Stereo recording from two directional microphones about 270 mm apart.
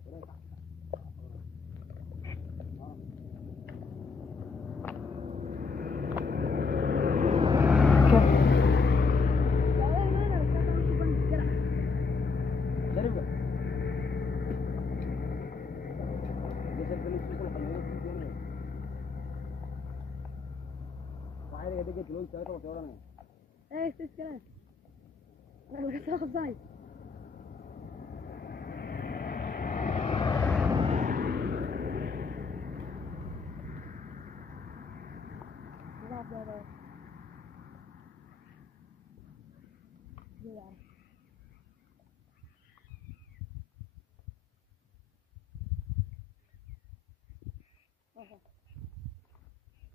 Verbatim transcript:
ايه ايش الكلام؟ انا لقيت اخذ زايد خلاص يا بابا يلا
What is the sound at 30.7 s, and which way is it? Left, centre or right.
Vehicle, right.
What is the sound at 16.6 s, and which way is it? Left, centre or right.
Vehicle, left.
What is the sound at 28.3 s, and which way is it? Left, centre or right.
Vehicle, left.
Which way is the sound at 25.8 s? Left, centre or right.
Right.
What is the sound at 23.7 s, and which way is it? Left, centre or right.
A woman's voice, right.